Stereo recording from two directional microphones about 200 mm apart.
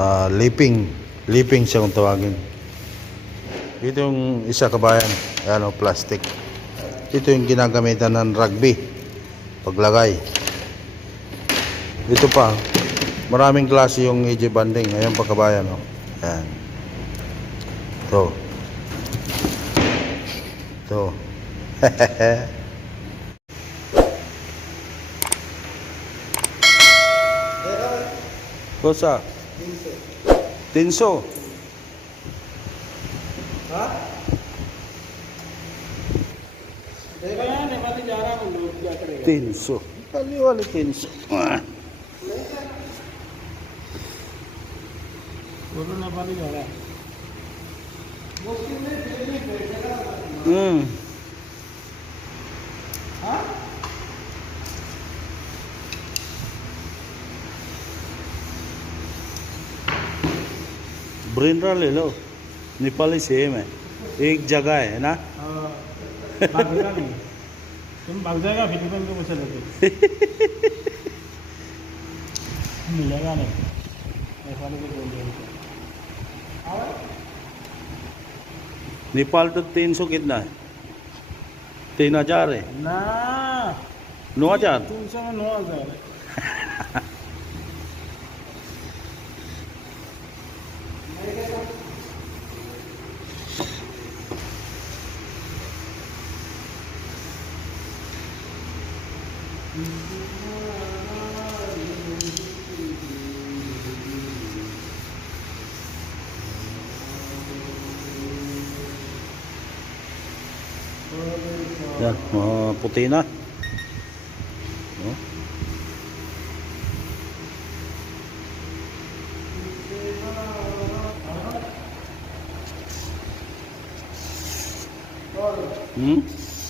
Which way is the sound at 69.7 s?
15° right (ahead or behind).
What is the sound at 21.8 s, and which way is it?
Speech, centre (ahead or behind).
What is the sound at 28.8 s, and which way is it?
Speech, 5° left (ahead or behind).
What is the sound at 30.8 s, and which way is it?
Speech, centre (ahead or behind).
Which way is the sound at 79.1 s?
10° right (ahead or behind).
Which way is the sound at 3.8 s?
Centre (ahead or behind).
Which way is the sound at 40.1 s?
Centre (ahead or behind).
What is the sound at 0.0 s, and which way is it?
A man's voice, centre (ahead or behind).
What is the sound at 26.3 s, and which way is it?
Bell, centre (ahead or behind).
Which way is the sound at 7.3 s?
5° right (ahead or behind).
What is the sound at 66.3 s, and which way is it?
A man's voice, 15° right (ahead or behind).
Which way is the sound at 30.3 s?
Centre (ahead or behind).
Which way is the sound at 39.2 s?
15° right (ahead or behind).